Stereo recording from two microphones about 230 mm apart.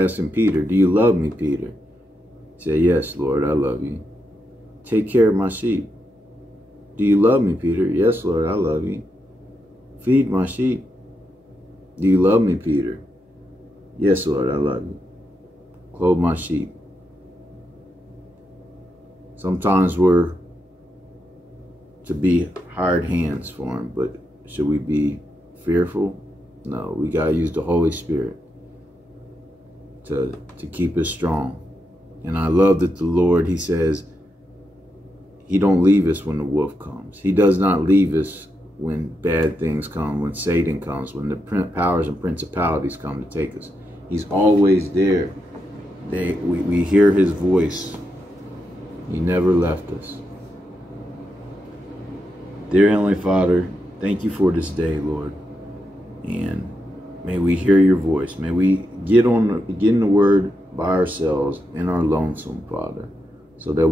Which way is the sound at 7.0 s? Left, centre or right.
Centre.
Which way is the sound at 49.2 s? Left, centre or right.
Centre.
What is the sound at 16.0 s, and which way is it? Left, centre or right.
Speech, centre.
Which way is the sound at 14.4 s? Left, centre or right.
Right.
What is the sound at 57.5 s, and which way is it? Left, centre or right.
A man's voice, centre.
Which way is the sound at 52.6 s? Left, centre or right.
Centre.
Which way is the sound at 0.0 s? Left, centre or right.
Centre.